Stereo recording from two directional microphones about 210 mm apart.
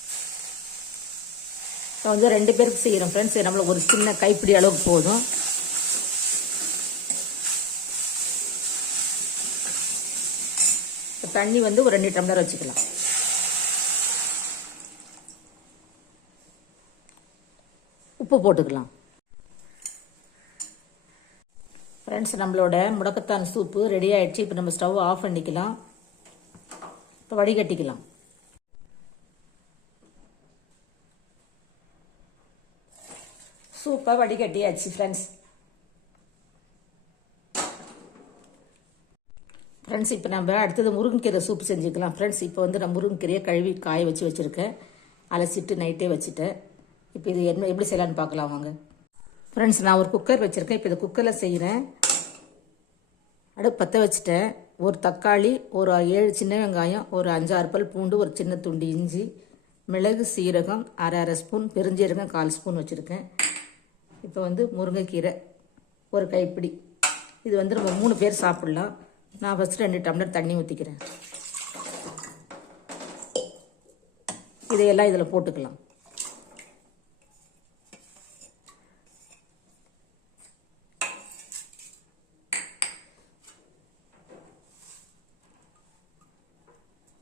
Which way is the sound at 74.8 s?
45° left (ahead or behind).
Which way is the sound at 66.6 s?
50° left (ahead or behind).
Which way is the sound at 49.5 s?
40° left (ahead or behind).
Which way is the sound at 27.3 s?
30° left (ahead or behind).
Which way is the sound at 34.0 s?
50° left (ahead or behind).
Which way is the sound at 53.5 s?
40° left (ahead or behind).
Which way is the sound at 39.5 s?
20° left (ahead or behind).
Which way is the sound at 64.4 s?
55° left (ahead or behind).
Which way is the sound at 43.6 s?
35° left (ahead or behind).